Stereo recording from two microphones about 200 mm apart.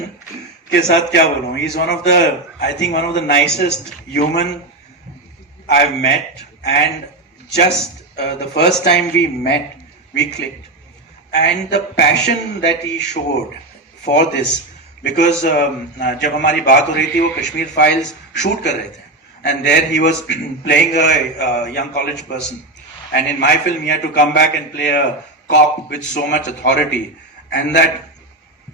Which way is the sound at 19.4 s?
60° left (ahead or behind).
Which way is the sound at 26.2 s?
60° left (ahead or behind).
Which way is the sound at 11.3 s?
60° left (ahead or behind).